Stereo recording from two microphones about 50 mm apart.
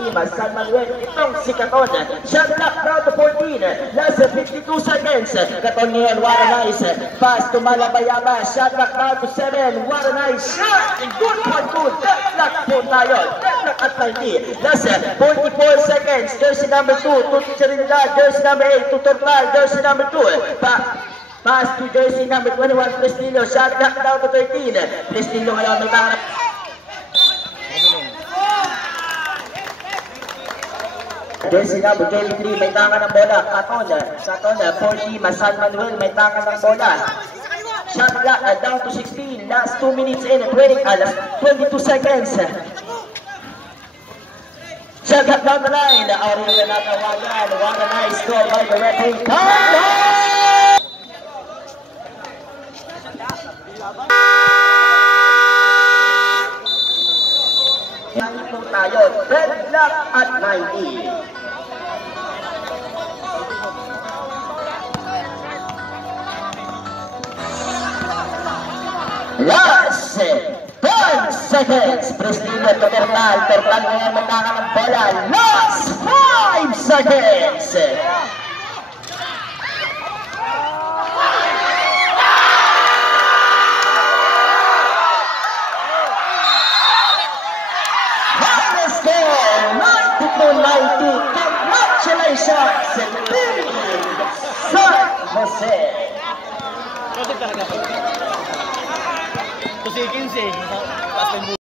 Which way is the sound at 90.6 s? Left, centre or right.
Left.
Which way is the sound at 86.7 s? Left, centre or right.
Centre.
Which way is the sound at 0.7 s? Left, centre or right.
Left.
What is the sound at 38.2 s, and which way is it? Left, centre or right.
Speech, left.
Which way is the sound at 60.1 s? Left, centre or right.
Left.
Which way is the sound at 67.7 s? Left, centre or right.
Centre.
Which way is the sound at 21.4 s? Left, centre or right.
Left.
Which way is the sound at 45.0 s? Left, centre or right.
Centre.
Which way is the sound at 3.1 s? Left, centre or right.
Left.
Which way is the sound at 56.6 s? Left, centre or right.
Centre.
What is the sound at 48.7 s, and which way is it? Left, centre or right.
Speech, left.